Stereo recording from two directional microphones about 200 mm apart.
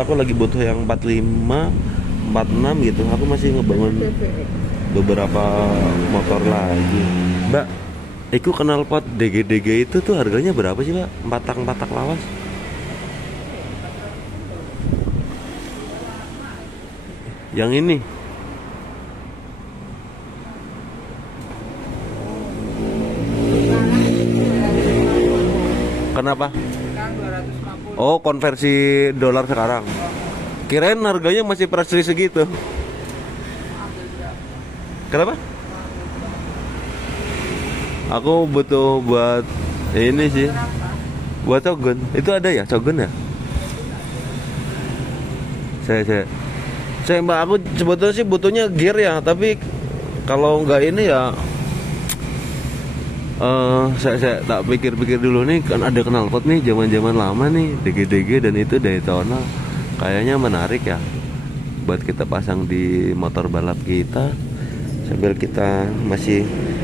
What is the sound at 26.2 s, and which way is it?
Speech, 15° left (ahead or behind).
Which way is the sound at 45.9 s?
10° left (ahead or behind).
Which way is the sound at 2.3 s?
10° left (ahead or behind).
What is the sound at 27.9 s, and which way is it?
Speech, 10° left (ahead or behind).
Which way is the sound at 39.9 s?
5° left (ahead or behind).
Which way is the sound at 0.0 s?
10° left (ahead or behind).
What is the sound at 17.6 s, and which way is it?
Speech, 10° left (ahead or behind).